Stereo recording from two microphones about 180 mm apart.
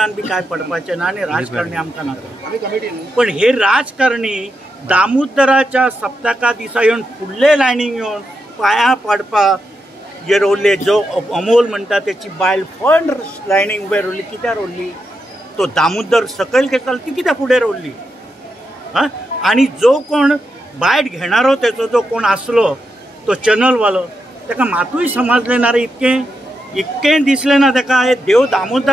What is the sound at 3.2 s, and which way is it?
A man's voice, 5° right (ahead or behind).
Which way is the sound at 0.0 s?
Centre (ahead or behind).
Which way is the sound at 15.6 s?
Centre (ahead or behind).